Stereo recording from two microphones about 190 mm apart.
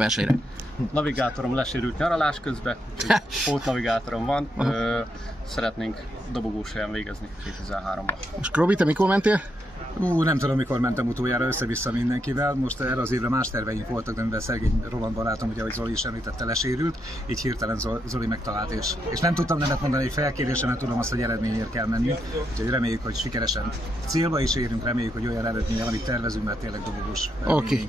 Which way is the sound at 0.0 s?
5° right (ahead or behind).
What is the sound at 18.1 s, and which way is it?
Speech, 20° right (ahead or behind).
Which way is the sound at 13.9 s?
15° right (ahead or behind).